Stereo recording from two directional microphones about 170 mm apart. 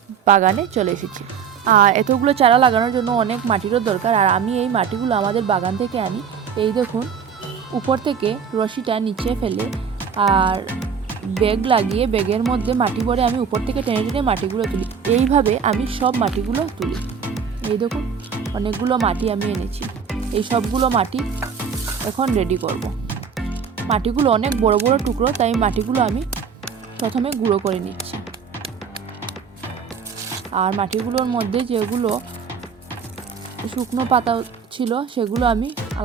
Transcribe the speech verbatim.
বাগানে চলে এসেছি। আর এতগুলো চারা লাগানোর জন্য অনেক মাটিরও দরকার, আর আমি এই মাটিগুলো আমাদের বাগান থেকে আনি। এই দেখুন, উপর থেকে রশিটা নিচে ফেলে আর ব্যাগ লাগিয়ে ব্যাগের মধ্যে মাটি ভরে আমি উপর থেকে টেনে টেনে মাটিগুলো তুলি। এইভাবে আমি সব মাটিগুলো তুলি। এই দেখুন, অনেকগুলো মাটি আমি এনেছি। এই সবগুলো মাটি এখন রেডি করব। মাটিগুলো অনেক বড় বড় টুকরো, তাই মাটিগুলো আমি প্রথমে গুঁড়ো করে নিচ্ছি। আর মাটিগুলোর মধ্যে যেগুলো শুকনো পাতা ছিল সেগুলো আমি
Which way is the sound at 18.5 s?
30° right (ahead or behind).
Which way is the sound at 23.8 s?
35° right (ahead or behind).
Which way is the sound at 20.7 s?
30° right (ahead or behind).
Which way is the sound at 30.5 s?
40° right (ahead or behind).